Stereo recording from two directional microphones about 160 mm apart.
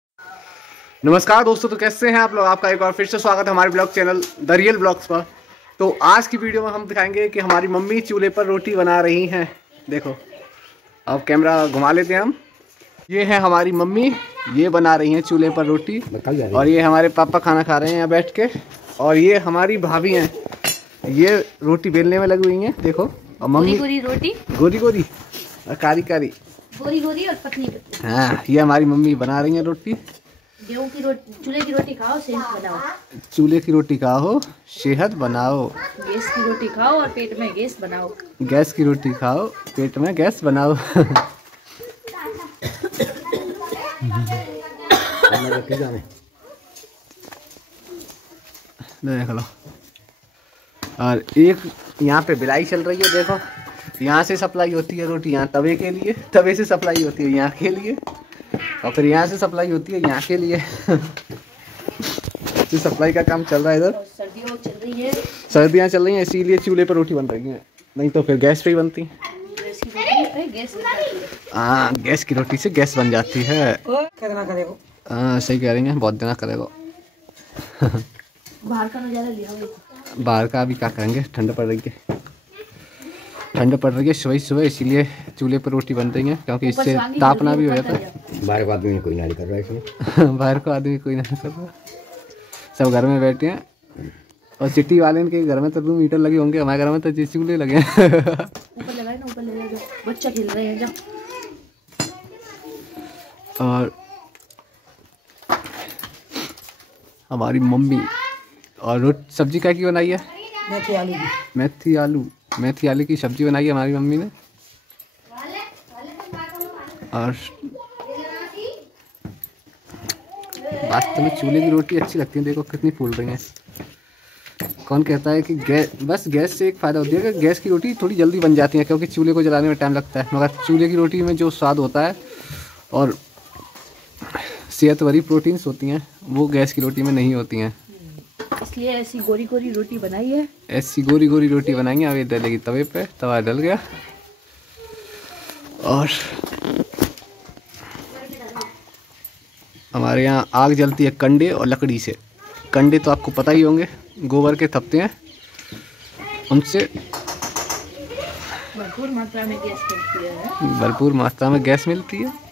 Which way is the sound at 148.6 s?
Centre (ahead or behind).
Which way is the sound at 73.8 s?
40° right (ahead or behind).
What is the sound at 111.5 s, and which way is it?
Speech, 15° left (ahead or behind).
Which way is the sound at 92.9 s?
5° right (ahead or behind).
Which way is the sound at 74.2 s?
20° right (ahead or behind).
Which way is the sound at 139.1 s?
80° right.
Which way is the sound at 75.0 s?
5° left (ahead or behind).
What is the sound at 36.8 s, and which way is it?
Speech, 90° right.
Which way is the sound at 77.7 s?
Centre (ahead or behind).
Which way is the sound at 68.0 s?
35° right (ahead or behind).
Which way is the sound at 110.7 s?
25° right (ahead or behind).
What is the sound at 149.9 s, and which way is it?
Speech, centre (ahead or behind).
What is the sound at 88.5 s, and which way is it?
Speech, 65° left (ahead or behind).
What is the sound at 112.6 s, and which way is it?
Speech, centre (ahead or behind).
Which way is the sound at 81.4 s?
15° left (ahead or behind).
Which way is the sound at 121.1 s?
Centre (ahead or behind).